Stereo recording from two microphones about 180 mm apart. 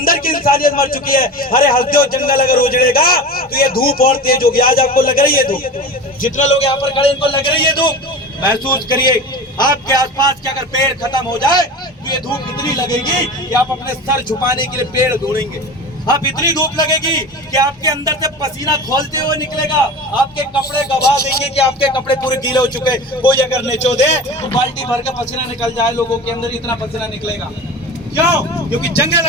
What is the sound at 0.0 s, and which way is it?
A man's voice, 55° left (ahead or behind).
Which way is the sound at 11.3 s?
25° left (ahead or behind).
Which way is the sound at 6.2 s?
45° left (ahead or behind).